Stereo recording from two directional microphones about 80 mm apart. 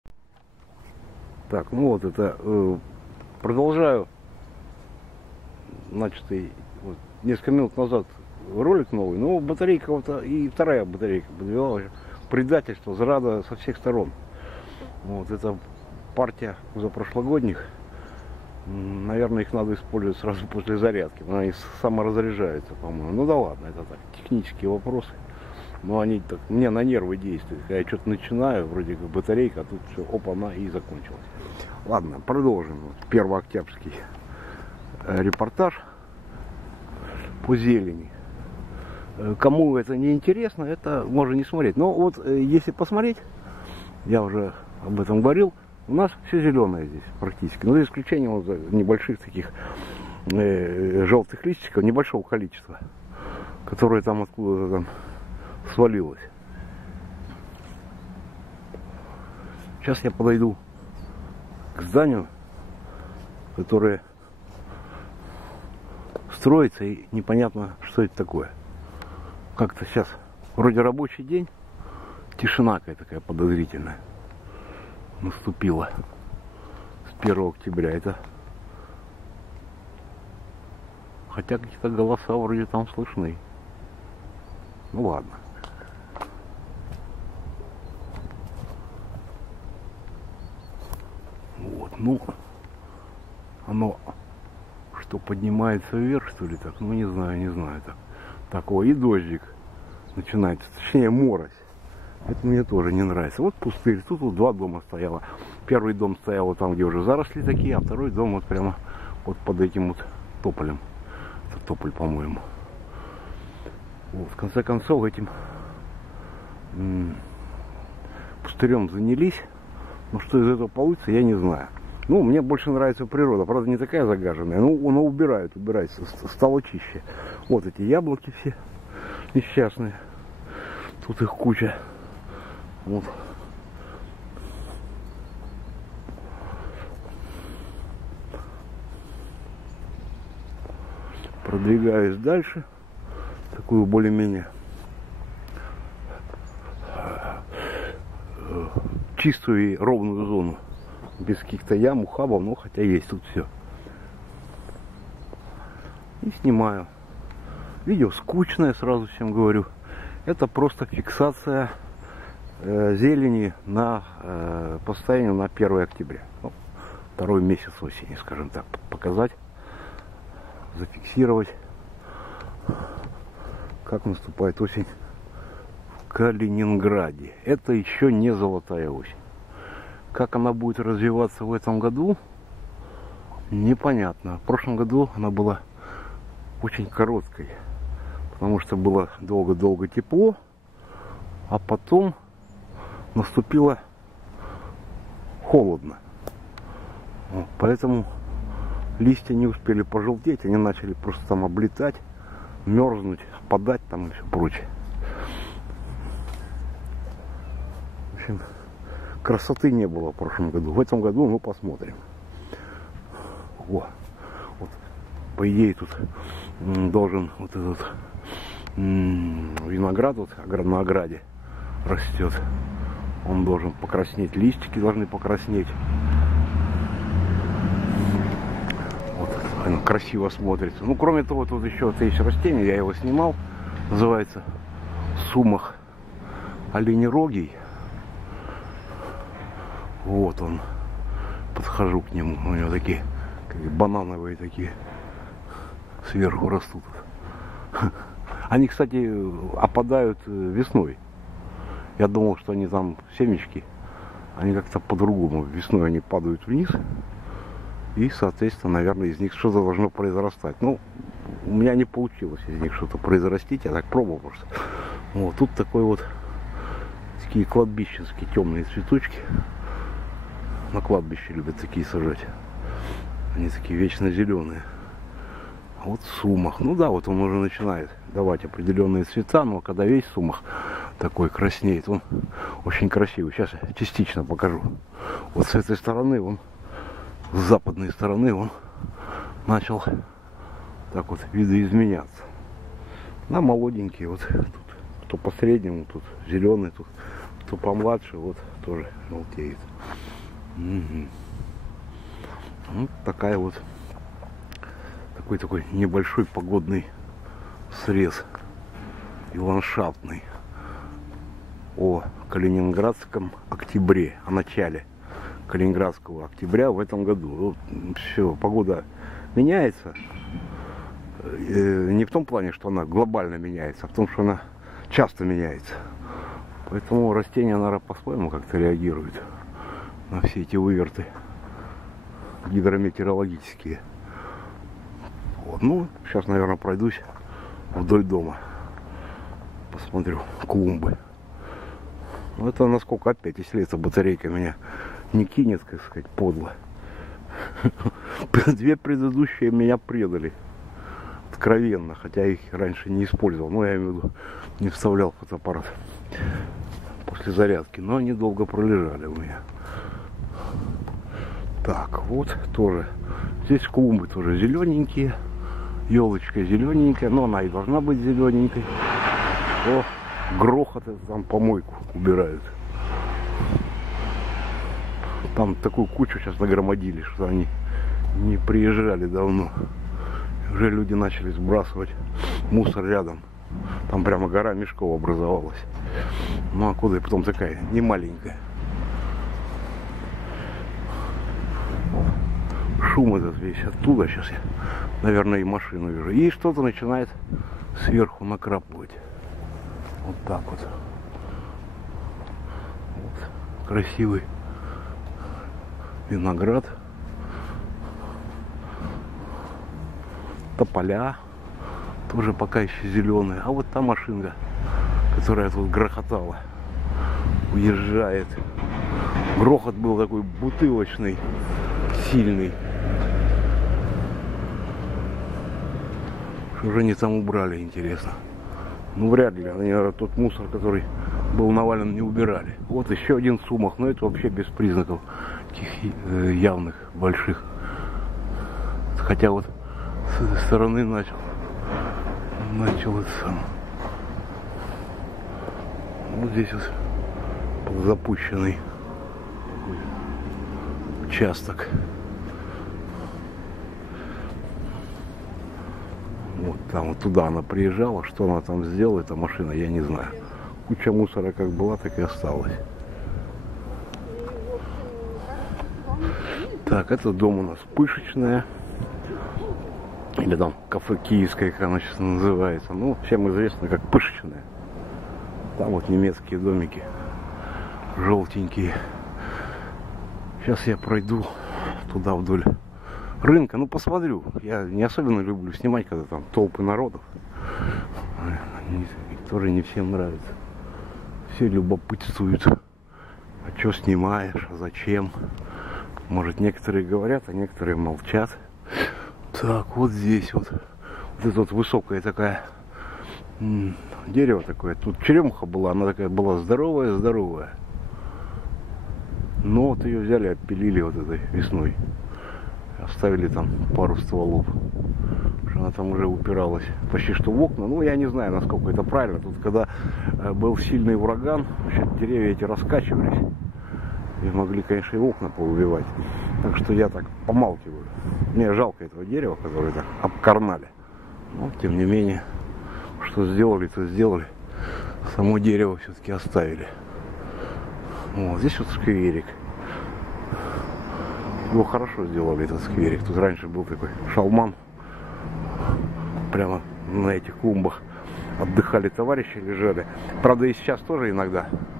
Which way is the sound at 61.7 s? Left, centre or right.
Right.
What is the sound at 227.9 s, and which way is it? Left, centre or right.
Vehicle, left.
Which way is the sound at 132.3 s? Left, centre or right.
Centre.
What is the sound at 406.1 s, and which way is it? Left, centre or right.
Speech, centre.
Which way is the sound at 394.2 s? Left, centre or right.
Centre.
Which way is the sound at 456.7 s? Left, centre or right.
Centre.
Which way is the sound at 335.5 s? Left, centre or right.
Centre.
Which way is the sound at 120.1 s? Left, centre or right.
Right.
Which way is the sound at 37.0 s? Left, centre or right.
Right.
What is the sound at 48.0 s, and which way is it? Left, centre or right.
Speech, centre.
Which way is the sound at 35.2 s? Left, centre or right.
Centre.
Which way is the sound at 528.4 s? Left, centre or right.
Right.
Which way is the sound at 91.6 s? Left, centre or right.
Right.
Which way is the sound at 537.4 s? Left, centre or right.
Centre.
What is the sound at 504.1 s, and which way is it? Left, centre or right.
Speech, centre.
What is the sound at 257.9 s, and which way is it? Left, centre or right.
Speech, centre.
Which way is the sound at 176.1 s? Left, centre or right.
Right.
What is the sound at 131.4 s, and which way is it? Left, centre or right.
Speech, right.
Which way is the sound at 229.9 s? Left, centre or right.
Centre.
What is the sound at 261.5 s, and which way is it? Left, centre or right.
Speech, right.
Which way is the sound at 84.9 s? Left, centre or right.
Right.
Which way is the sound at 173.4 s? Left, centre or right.
Right.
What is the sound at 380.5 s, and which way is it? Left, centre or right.
Speech, centre.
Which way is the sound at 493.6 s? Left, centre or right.
Centre.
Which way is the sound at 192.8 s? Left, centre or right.
Right.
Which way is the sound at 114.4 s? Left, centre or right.
Centre.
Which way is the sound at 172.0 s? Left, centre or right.
Right.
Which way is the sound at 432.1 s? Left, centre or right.
Centre.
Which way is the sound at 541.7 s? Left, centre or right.
Centre.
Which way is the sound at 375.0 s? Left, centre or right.
Centre.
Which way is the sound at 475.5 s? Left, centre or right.
Right.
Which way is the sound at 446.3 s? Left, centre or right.
Centre.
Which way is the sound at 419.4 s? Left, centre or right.
Centre.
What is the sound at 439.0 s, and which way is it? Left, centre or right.
Speech, centre.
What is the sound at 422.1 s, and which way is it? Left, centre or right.
Speech, centre.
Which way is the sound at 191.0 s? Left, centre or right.
Right.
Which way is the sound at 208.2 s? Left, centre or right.
Right.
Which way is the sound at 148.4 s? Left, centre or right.
Right.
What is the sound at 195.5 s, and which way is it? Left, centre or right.
Speech, right.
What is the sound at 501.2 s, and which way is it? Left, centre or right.
Speech, centre.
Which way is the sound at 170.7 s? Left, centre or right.
Right.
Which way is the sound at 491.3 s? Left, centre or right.
Left.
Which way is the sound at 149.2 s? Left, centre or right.
Right.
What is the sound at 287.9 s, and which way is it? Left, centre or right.
Speech, centre.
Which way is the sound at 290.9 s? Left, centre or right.
Centre.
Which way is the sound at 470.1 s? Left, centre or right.
Centre.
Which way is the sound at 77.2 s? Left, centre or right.
Centre.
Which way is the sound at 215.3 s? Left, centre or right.
Right.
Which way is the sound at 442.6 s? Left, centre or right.
Right.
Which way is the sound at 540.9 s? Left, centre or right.
Right.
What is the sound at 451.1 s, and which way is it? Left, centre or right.
Speech, centre.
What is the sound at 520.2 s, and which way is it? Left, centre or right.
Speech, centre.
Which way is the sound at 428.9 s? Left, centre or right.
Centre.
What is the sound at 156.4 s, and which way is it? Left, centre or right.
Speech, right.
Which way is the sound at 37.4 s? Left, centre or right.
Centre.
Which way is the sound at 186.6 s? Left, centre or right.
Right.